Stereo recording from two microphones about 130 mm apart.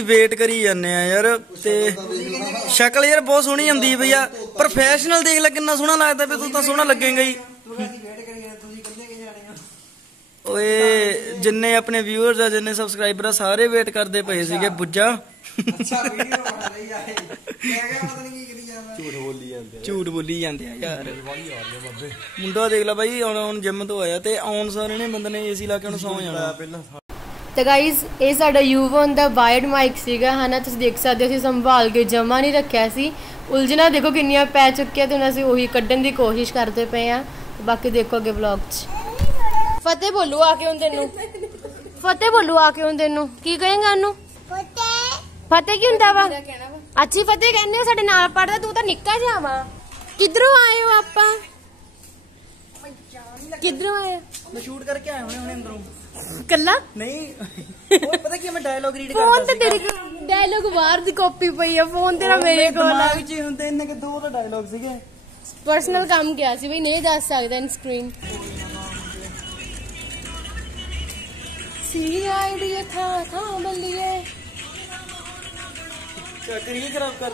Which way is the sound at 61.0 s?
25° right (ahead or behind).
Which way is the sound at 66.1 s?
45° right (ahead or behind).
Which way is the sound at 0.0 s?
5° left (ahead or behind).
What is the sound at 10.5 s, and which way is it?
Speech, 5° left (ahead or behind).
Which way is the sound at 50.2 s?
25° right (ahead or behind).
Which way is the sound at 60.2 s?
40° right (ahead or behind).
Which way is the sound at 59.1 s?
15° right (ahead or behind).